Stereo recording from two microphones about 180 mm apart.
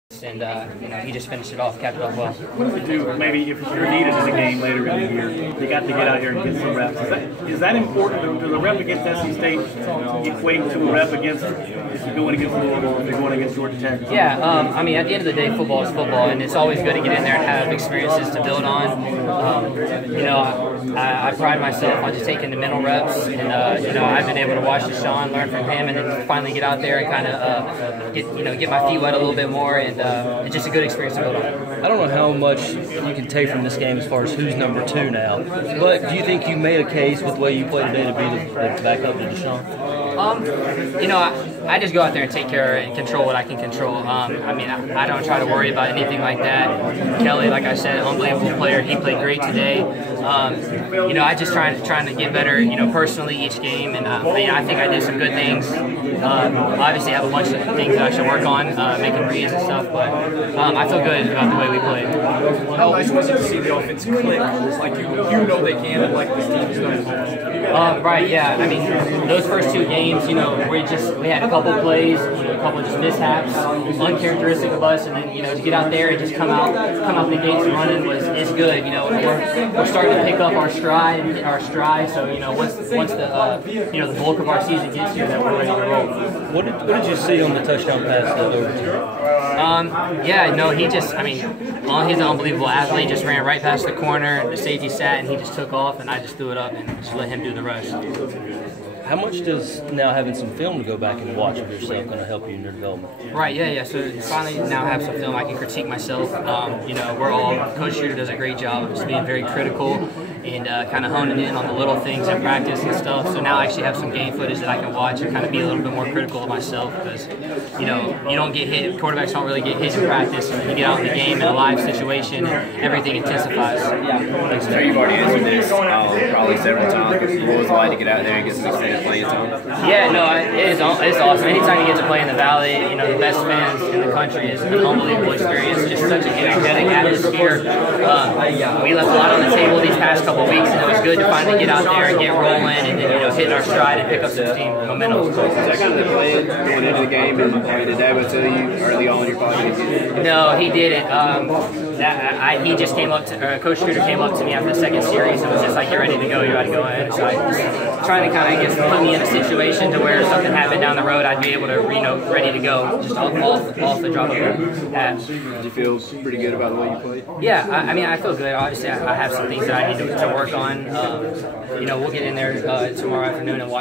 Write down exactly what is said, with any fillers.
And uh, you know, he just finished it off, capped it off well. What do we do? Maybe if you're needed in the game later in the year, you got to get out here and get some reps. Is that, is that important? Does a rep against S C State equate to a rep against if you're going against Louisville, if you're going against Georgia Tech? Yeah, um, I mean, at the end of the day, football is football, and it's always good to get in there and have experiences to build on. Um, you know, I, I pride myself on just taking the mental reps, and uh, you know, I've been able to watch Deshaun, learn from him, and then finally get out there and kind of uh, get you know get my feet wet a little bit more, and uh, it's just a good experience to build on. I don't know how much you can take from this game as far as who's number two now, but do you think you made a case with the way you played today to be the, the backup to Deshaun? Um, you know, I, I just go out there and take care and control what I can control. Um, I mean, I, I don't try to worry about anything like that. Kelly, like I said, unbelievable player. He played great today. Um, you know, I just trying to trying to get better, you know, personally each game, and uh, I, mean, I think I did some good things. Um, obviously, I have a bunch of things that I should work on, uh, making reads and stuff, but um, I feel good about the way we played. How nice was it to see the offense click? Like you, you know they can, and like this team's done. Um, right, yeah. I mean, those first two games, you know, we just we had a couple plays, you know, a couple of just mishaps, uncharacteristic of us, and then you know to get out there and just come out, come out the gates running was is good. You know, we're, we're starting to pick up our stride, our stride. So you know, once once the uh, you know the bulk of our season gets here, then we're ready to roll. What did, what did you see on the touchdown pass to Overton? Um, yeah, no, he just, I mean, he's an unbelievable athlete. Just ran right past the corner, the safety sat, and he just took off, and I just threw it up and just let him do the rest. How much does now having some film to go back and watch of yourself going to help you in your development? Right, yeah, yeah. So finally now have some film I can critique myself. Um, you know, we're all, Coach Shooter does a great job of just being very critical and uh, kind of honing in on the little things in practice and stuff. So now I actually have some game footage that I can watch and kind of be a little bit more critical of myself because, you know, you don't get hit, quarterbacks don't really get hit in practice, and you get out in the game in a live situation and everything intensifies. I'm sure you've already answered this um, probably several times, but what was it like to get out there and get some experience playing time? Yeah, no, it is, it's awesome. Anytime you get to play in the Valley, you know, the best fans in the country is an unbelievable experience. Just such an energetic atmosphere. Uh, we left a lot on the table these past couple weeks, and it was good to finally get out there and get rolling and then, you know, hit our stride and pick up some steam momentum. Is that kind of the plan going into the game? And, and did Dabo tell you early on you're probably going to get it? No, he didn't. Um, that, I, he just came up to, uh, Coach Shooter came up to me after the second series and was just like, you're ready to go, you got to go ahead. So I was trying to kind of just put me in a situation to where if something happened down the road, I'd be able to, you know, ready to go, just off, off, off the drop of the hat. Did you feel pretty good about the way you played? Yeah, I, I mean, I feel good. Obviously, I, I have some things that I need to, to work on. Um, you know, we'll get in there uh, tomorrow afternoon and watch.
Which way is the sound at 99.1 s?
50° right (ahead or behind).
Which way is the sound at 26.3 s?
10° left (ahead or behind).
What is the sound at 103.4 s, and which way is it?
Speech, centre (ahead or behind).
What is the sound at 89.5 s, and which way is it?
Speech, 5° left (ahead or behind).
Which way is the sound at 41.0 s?
Centre (ahead or behind).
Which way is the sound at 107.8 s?
Centre (ahead or behind).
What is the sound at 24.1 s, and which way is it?
A man's voice, 10° left (ahead or behind).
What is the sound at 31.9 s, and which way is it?
A man's voice, 65° right (ahead or behind).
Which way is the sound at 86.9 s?
55° right (ahead or behind).